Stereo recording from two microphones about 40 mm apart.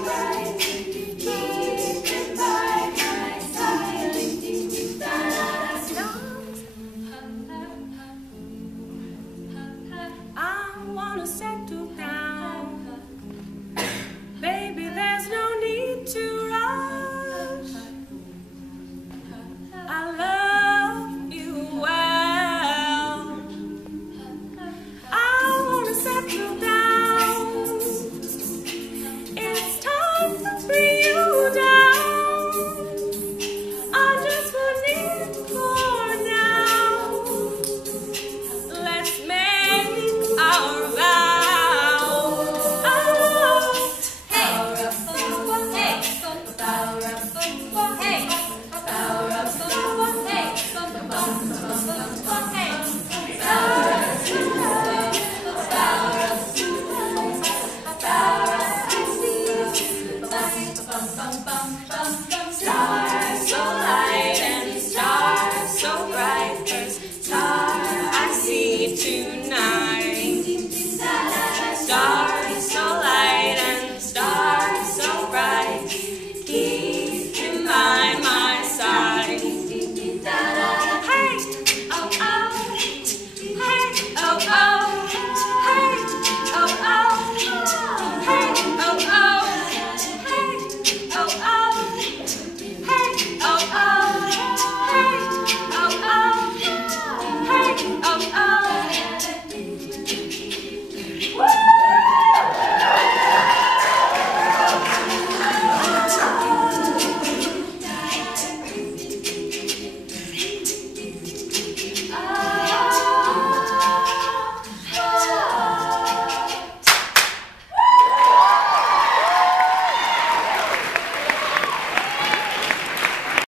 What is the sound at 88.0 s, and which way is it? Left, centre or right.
A capella, centre.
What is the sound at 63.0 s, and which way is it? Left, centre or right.
A capella, centre.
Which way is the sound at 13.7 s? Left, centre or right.
Right.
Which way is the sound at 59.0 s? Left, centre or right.
Centre.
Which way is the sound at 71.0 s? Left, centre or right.
Centre.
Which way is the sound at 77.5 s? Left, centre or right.
Centre.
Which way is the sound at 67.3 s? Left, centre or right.
Centre.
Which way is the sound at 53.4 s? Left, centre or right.
Centre.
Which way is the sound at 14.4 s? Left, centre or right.
Centre.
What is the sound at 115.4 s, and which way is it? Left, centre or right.
A capella, centre.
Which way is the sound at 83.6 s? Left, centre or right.
Centre.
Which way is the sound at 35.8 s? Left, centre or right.
Centre.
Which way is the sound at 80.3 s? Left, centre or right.
Centre.